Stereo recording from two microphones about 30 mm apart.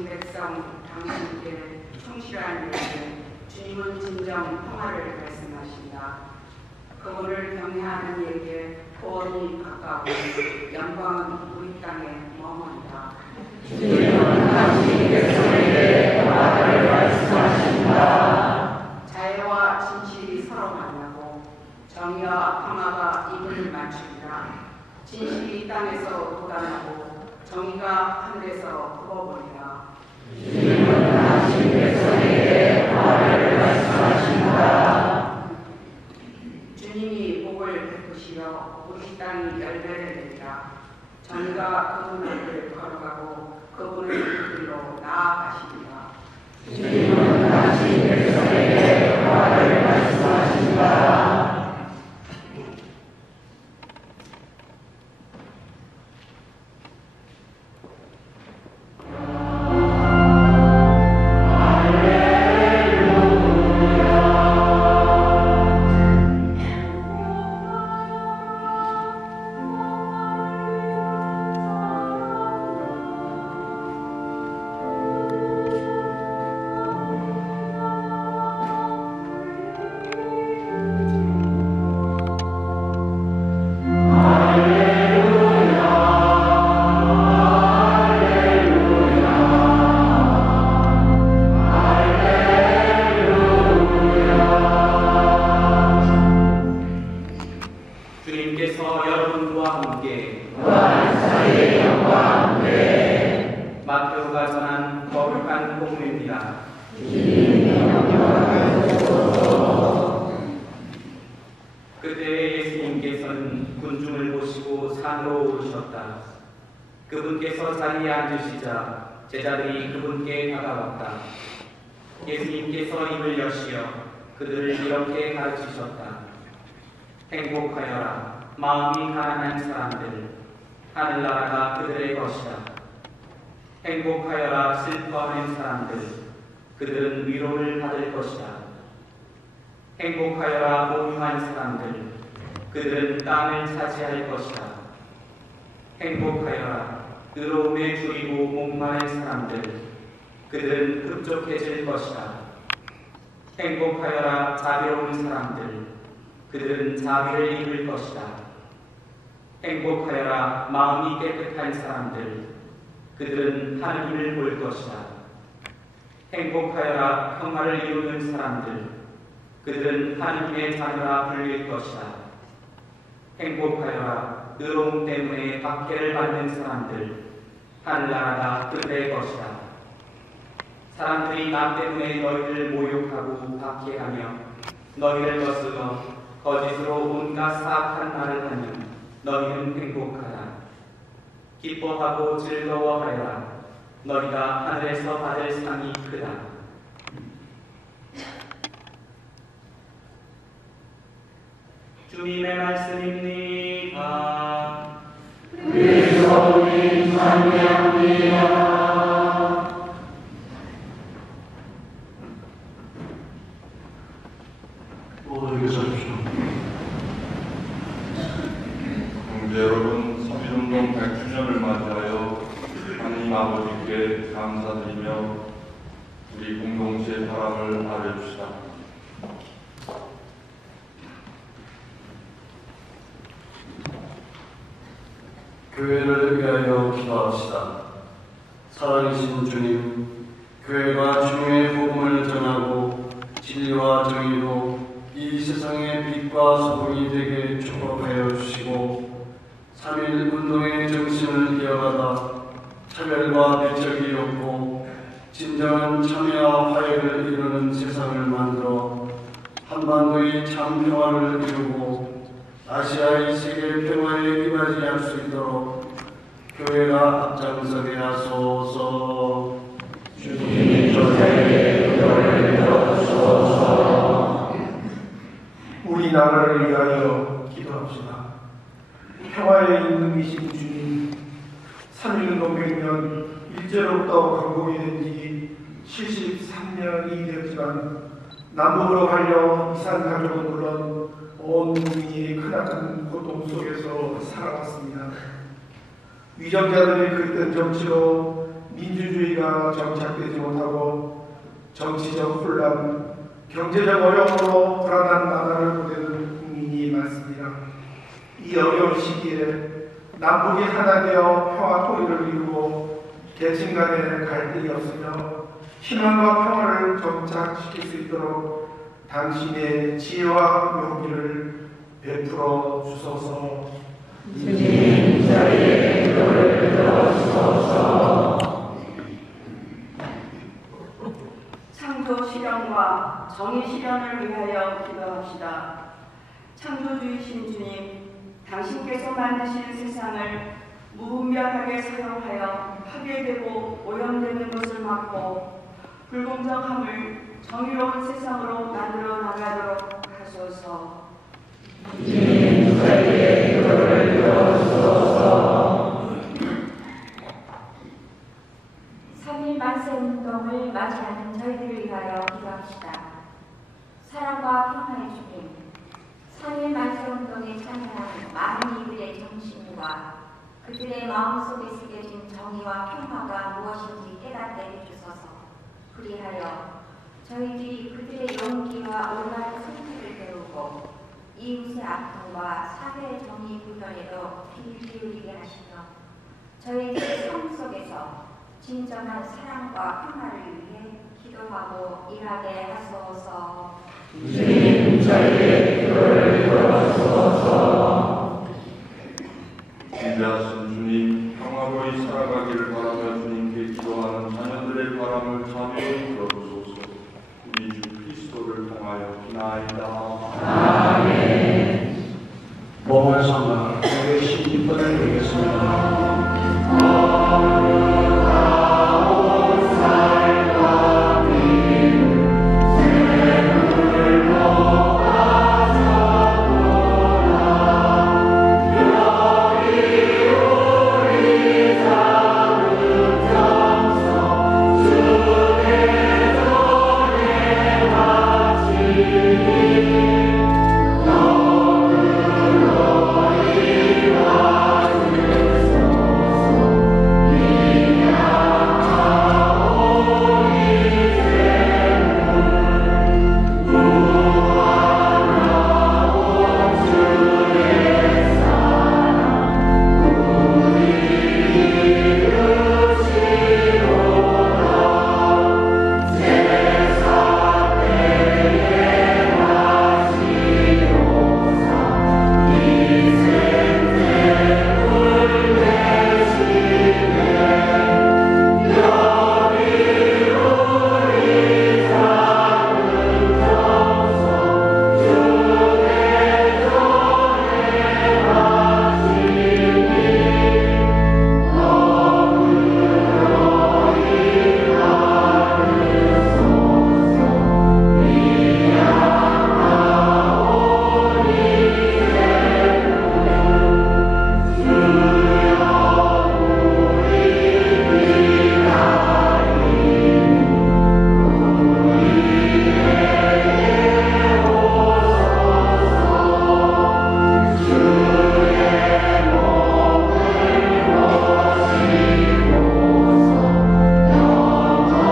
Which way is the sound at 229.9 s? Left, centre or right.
Centre.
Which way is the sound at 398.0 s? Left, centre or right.
Centre.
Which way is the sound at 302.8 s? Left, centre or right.
Centre.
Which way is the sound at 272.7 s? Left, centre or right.
Centre.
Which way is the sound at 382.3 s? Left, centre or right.
Centre.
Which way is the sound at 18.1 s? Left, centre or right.
Centre.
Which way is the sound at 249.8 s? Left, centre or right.
Centre.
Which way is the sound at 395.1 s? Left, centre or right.
Centre.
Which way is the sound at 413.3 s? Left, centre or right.
Centre.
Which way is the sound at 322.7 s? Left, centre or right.
Centre.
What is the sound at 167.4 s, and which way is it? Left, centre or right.
Speech, centre.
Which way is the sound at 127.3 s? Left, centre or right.
Centre.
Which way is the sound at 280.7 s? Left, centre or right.
Centre.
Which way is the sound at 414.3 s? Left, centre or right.
Centre.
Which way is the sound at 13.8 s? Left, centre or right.
Centre.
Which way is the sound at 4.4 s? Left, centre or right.
Centre.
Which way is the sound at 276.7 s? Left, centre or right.
Centre.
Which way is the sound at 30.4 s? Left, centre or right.
Centre.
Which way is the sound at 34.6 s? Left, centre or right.
Left.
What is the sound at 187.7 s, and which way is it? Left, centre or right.
A man's voice, centre.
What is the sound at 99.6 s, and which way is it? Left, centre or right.
Mantra, left.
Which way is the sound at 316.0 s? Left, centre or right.
Centre.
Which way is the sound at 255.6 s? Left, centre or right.
Centre.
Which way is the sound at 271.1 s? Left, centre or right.
Centre.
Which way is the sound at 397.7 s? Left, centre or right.
Centre.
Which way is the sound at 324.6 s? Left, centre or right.
Centre.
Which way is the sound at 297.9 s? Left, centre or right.
Centre.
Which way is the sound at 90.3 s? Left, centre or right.
Centre.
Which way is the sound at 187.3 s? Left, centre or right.
Left.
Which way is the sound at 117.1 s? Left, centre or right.
Centre.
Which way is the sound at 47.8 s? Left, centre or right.
Centre.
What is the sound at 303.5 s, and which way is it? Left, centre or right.
Mantra, centre.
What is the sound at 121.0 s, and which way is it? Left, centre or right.
Speech, left.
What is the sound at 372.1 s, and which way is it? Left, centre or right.
Speech, left.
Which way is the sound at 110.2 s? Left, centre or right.
Centre.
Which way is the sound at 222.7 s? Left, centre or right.
Centre.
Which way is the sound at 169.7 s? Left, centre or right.
Centre.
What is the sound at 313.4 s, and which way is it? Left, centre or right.
A man's voice, centre.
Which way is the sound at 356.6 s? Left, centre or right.
Centre.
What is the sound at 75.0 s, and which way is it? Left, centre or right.
Organ, centre.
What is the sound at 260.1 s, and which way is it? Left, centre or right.
Mantra, centre.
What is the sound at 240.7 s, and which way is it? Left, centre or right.
Mantra, centre.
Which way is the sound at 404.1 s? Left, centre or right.
Centre.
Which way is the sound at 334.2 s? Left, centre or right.
Centre.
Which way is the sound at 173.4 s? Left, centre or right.
Centre.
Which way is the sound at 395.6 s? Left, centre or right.
Centre.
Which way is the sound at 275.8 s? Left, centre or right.
Centre.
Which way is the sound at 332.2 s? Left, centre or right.
Centre.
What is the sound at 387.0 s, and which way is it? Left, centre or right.
A woman's voice, centre.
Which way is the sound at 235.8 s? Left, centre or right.
Centre.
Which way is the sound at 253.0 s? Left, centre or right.
Centre.